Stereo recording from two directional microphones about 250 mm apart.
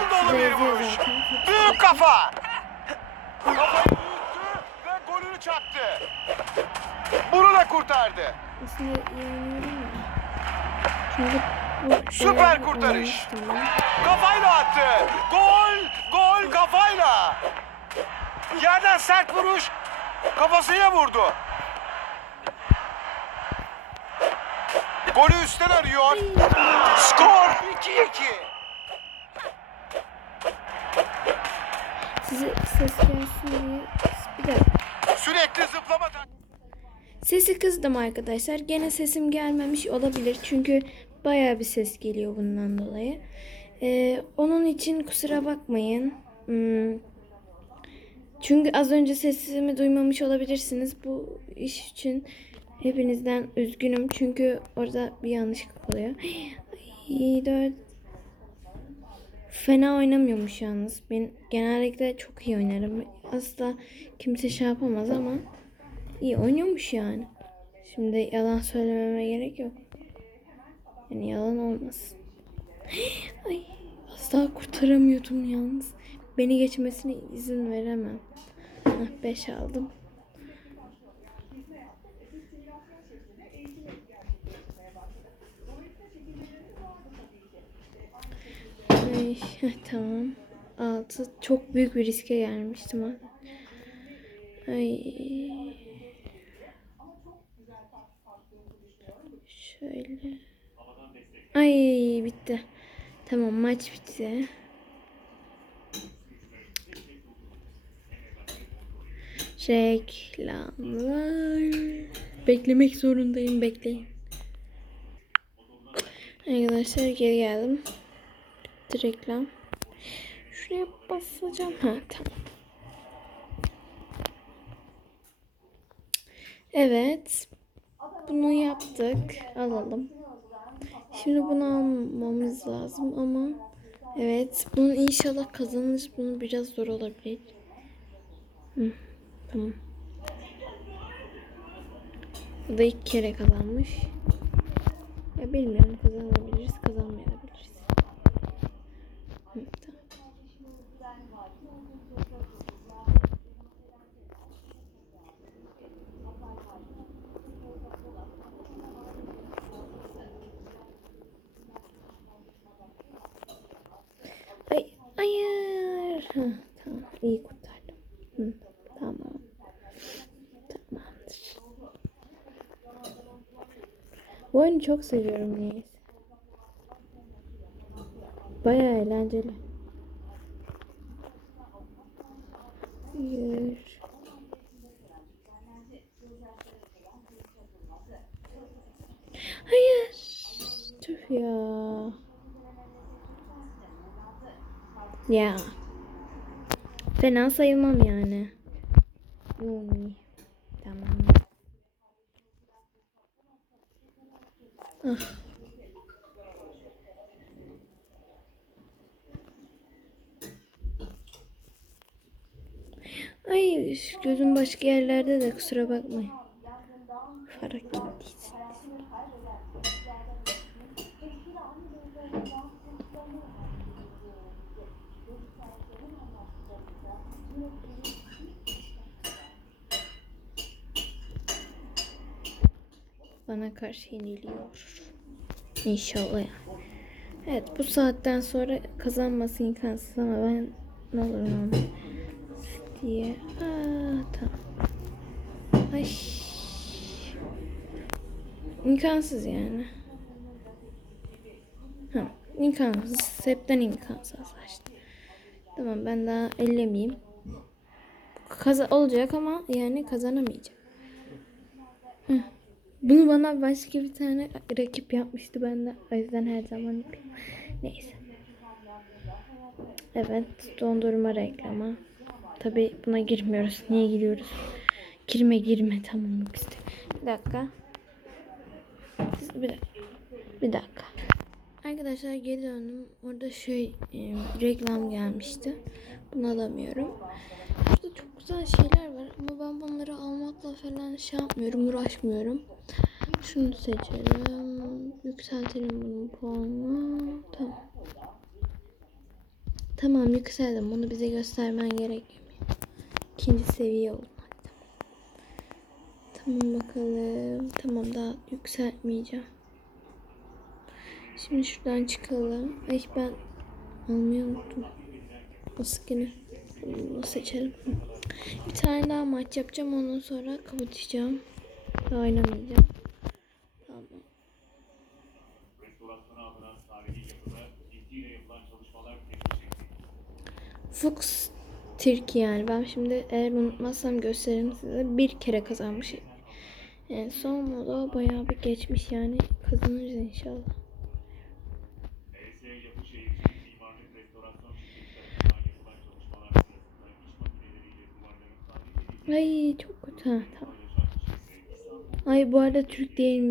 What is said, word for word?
Dolu bir vuruş. Büyük kafa. Kafayı büyüttü ve golünü çaktı. Bunu da kurtardı. Süper kurtarış. Kafayla attı. Gol, gol kafayla. Yerden sert vuruş. Kafasıyla vurdu. Golü üstten arıyor. Skor iki iki. Size ses gelsin diye bir dakika. Sürekli zıplamadan. Sesi kızdım arkadaşlar. Gene sesim gelmemiş olabilir. Çünkü bayağı bir ses geliyor bundan dolayı. Ee, onun için kusura bakmayın. Hmm. Çünkü az önce sesimi duymamış olabilirsiniz. Bu iş için hepinizden üzgünüm. Çünkü orada bir yanlışlık oluyor. Ay, dört. Fena oynamıyormuş yalnız. Ben genellikle çok iyi oynarım. Asla kimse şey yapamaz ama iyi oynuyormuş yani. Şimdi yalan söylememe gerek yok. Yani yalan olmasın. Ay, asla kurtaramıyordum yalnız. Beni geçmesine izin veremem. Heh, beş aldım. Ay, tamam. altı. Çok büyük bir riske gelmiştim. Ay. Şöyle. Ay, bitti. Tamam, maç bitti. Reklamlar. Beklemek zorundayım. Bekleyin. Arkadaşlar geri geldim. Reklam. Şuraya basacağım. Ha, tamam. Evet. Bunu yaptık. Alalım. Şimdi bunu almamız lazım ama evet. Bunu inşallah kazanırız. Bunu biraz zor olabilir. Hı, tamam. Bu da ilk kere kazanmış. Ya bilmiyorum, kazanabiliriz, kazanmayabiliriz. Hı, tamam. Ay, hayır. Ha, tamam, iyi kurtardım. Hı, tamam. Tamamdır. Bu oyunu çok seviyorum neyse. Bayağı eğlenceli. Hayır. Hayır. Tüh ya. Ya. Fena sayılmam yani. Yumi. Tamam. Ah. Ay gözüm başka yerlerde de kusura bakmayın. Fark ettiyseniz. Bana karşı yeniliyor. İnşallah yani. Evet bu saatten sonra kazanması imkansız ama ben ne olur ne olmaz diye. Aa, tamam. Ay. İmkansız yani. Ha, imkansız. Hepten imkansız işte. Tamam ben daha ellemeyeyim. Kaza olacak ama yani kazanamayacağım. Hı. Bunu bana başka bir tane rakip yapmıştı. Ben de o yüzden her zaman yapayım. Neyse. Evet. Dondurma reklamı. Tabii buna girmiyoruz. Niye giriyoruz? Girme girme. Tamam işte. Bir dakika. Bir dakika. Bir dakika. Arkadaşlar geri döndüm. Orada şey e, reklam gelmişti. Bunu alamıyorum. Burada çok güzel şeyler var ama ben bunları almakla falan şey yapmıyorum, uğraşmıyorum. Şunu seçelim. Yükseltelim bunun puanını. Tamam. Tamam yükseldim. Bunu bize göstermen gerekmiyor. İkinci seviye oldu. Tamam bakalım. Tamam daha yükseltmeyeceğim. Şimdi şuradan çıkalım. Ay ben almayı unuttum. O skin'i. Bunu seçelim. Bir tane daha maç yapacağım. Ondan sonra kapatacağım. Daha oynamayacağım. Tamam. Fox Türkiye yani. Ben şimdi eğer unutmazsam gösteririm size. Bir kere kazanmış. Yani son moda bayağı bir geçmiş yani. Kazanırız inşallah. Ay çok kötü. Ha, tamam. Ay bu arada Türk değil mi?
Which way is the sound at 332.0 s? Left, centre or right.
Centre.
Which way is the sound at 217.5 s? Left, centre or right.
Centre.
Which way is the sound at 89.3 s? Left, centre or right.
Centre.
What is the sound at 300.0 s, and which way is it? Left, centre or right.
Speech, centre.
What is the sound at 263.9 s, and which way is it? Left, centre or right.
Speech, right.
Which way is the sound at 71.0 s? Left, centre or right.
Centre.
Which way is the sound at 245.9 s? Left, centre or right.
Centre.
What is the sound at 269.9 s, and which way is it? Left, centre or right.
Speech, centre.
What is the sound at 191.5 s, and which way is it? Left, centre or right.
Speech, right.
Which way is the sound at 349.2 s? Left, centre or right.
Centre.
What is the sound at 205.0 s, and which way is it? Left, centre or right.
Speech, centre.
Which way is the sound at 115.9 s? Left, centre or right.
Centre.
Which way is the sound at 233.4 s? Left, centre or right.
Centre.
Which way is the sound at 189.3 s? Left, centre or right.
Centre.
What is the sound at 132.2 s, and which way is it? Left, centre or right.
Speech, centre.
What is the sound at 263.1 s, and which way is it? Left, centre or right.
A woman's voice, centre.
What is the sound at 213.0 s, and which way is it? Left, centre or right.
Speech, centre.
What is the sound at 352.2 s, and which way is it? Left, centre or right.
Speech, centre.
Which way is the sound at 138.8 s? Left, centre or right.
Centre.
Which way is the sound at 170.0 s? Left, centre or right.
Centre.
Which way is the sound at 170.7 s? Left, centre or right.
Centre.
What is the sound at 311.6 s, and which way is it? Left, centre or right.
A woman's voice, centre.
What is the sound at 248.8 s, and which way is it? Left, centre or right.
Speech, centre.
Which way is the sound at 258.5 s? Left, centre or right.
Centre.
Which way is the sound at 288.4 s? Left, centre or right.
Centre.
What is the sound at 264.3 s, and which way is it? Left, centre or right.
A woman's voice, centre.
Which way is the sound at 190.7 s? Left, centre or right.
Centre.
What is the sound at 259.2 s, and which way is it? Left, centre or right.
Speech, centre.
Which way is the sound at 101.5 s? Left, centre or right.
Centre.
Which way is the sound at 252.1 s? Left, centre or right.
Centre.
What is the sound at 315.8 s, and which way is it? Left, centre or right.
A woman's voice, centre.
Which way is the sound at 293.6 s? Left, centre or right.
Right.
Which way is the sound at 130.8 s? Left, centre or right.
Centre.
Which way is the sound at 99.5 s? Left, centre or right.
Centre.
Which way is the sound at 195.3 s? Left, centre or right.
Right.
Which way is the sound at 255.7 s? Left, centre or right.
Centre.